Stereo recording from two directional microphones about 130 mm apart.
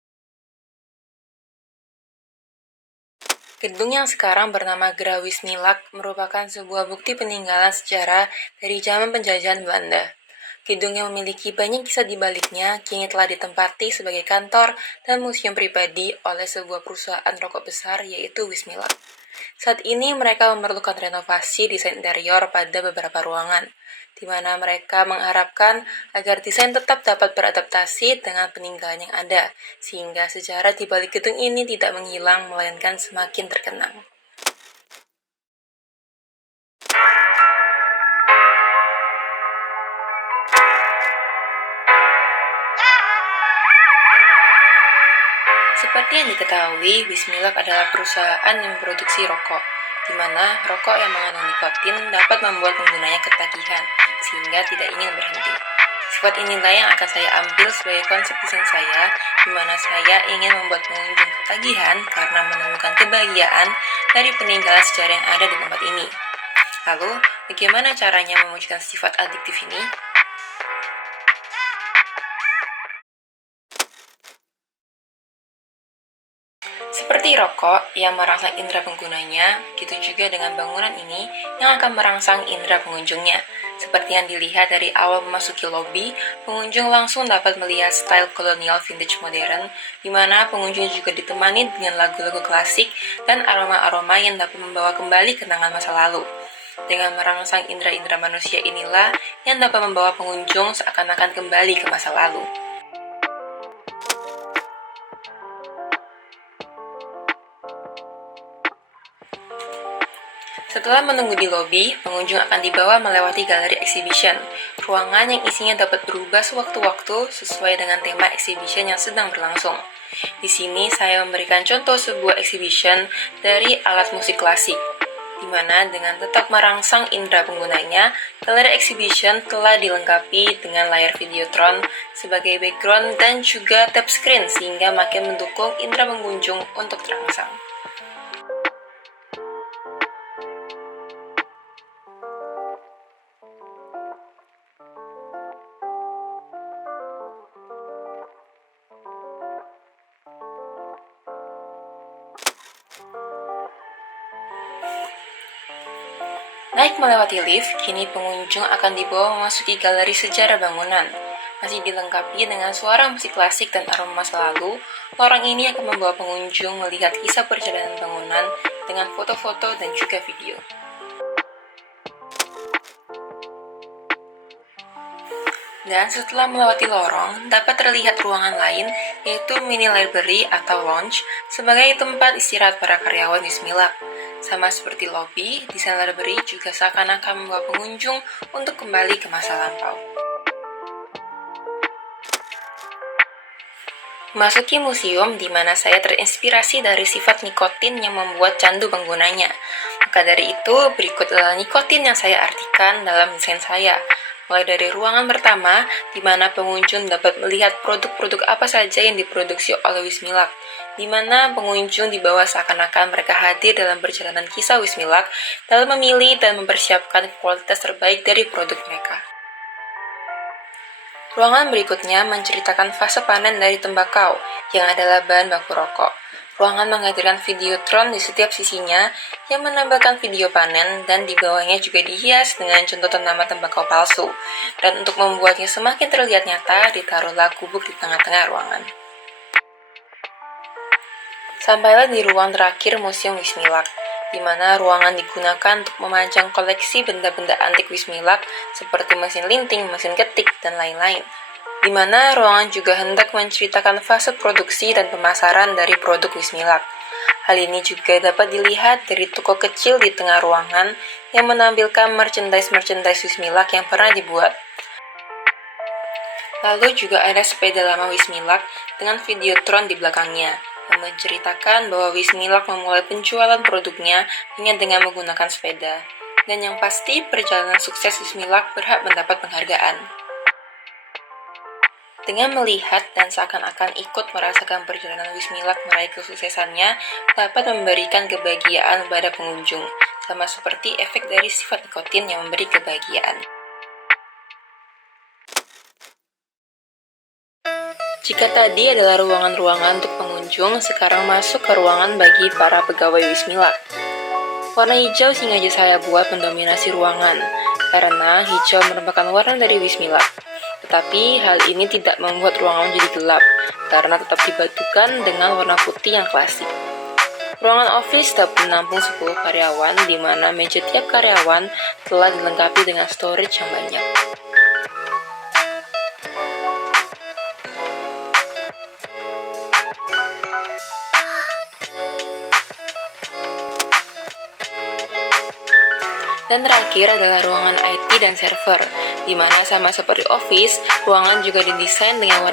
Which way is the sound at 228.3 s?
35° left (ahead or behind).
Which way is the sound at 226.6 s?
35° left (ahead or behind).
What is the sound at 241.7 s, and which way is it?
Speech, 35° left (ahead or behind).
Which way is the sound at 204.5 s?
45° left (ahead or behind).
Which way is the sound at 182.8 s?
55° left (ahead or behind).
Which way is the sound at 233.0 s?
35° left (ahead or behind).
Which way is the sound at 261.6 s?
30° left (ahead or behind).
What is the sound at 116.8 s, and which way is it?
Speech, centre (ahead or behind).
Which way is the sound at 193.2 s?
Centre (ahead or behind).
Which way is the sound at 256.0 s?
25° left (ahead or behind).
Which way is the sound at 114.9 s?
50° left (ahead or behind).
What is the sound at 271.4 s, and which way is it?
A woman's voice, 45° left (ahead or behind).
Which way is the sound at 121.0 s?
50° left (ahead or behind).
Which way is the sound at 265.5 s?
Centre (ahead or behind).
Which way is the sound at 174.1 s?
Centre (ahead or behind).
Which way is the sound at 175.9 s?
50° left (ahead or behind).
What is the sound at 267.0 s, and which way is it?
A woman's voice, 50° left (ahead or behind).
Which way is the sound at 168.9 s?
45° left (ahead or behind).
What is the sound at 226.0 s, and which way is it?
Speech, 30° left (ahead or behind).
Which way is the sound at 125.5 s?
50° left (ahead or behind).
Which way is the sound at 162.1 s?
45° left (ahead or behind).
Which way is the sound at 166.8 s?
45° left (ahead or behind).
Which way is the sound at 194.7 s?
45° left (ahead or behind).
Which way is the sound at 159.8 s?
40° left (ahead or behind).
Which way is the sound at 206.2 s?
45° left (ahead or behind).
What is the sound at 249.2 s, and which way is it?
Speech, 35° left (ahead or behind).